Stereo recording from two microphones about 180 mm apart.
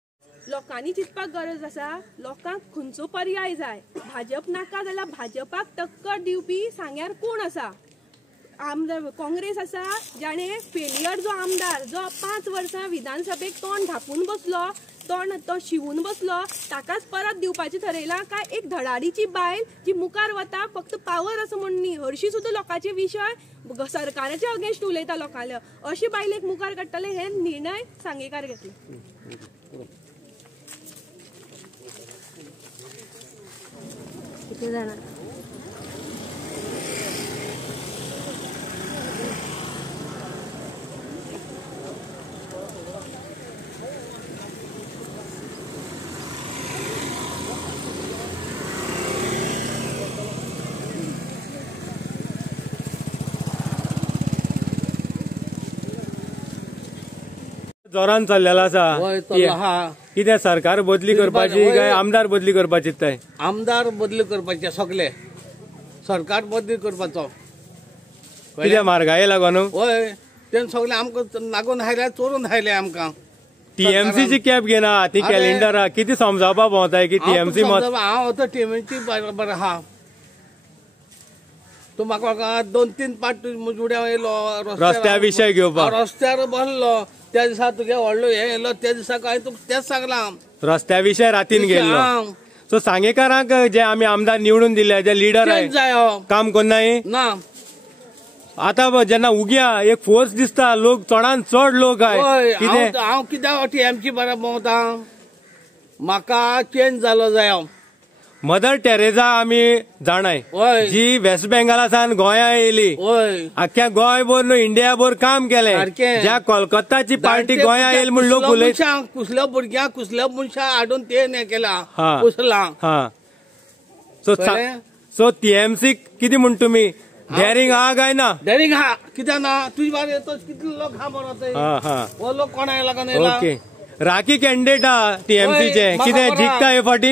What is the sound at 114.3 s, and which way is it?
A man's voice, 10° left (ahead or behind).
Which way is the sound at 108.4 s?
5° left (ahead or behind).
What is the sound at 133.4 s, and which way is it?
A man's voice, 10° left (ahead or behind).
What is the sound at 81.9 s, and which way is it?
A man's voice, 5° right (ahead or behind).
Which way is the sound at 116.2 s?
10° left (ahead or behind).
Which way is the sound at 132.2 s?
5° right (ahead or behind).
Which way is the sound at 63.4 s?
5° right (ahead or behind).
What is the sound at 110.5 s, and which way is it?
Speech, 5° right (ahead or behind).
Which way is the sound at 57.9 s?
10° left (ahead or behind).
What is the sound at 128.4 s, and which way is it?
A man's voice, 5° right (ahead or behind).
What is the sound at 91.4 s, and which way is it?
Speech, centre (ahead or behind).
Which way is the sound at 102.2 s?
10° right (ahead or behind).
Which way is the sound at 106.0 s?
10° right (ahead or behind).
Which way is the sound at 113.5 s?
10° left (ahead or behind).